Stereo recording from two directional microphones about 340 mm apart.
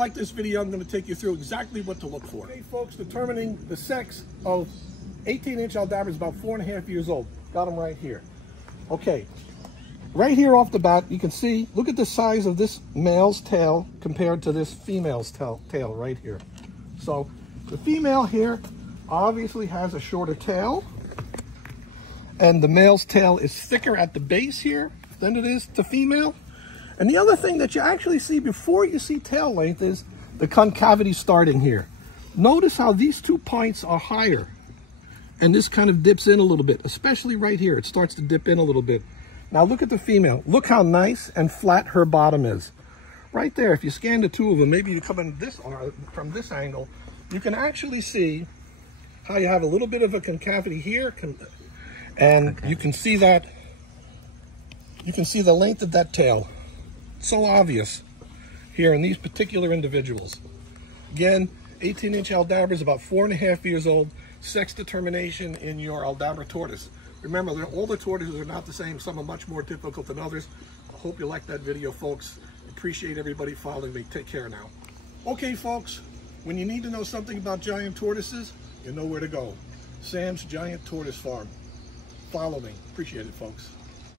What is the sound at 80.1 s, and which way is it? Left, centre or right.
A man's voice, centre.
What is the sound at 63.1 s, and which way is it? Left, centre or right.
A man's voice, right.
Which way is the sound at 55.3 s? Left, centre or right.
Right.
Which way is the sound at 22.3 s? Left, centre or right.
Left.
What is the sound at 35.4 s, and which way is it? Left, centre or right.
Speech, left.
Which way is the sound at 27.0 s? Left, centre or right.
Centre.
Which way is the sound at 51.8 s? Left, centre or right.
Right.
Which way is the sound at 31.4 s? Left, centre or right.
Left.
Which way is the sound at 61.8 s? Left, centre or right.
Right.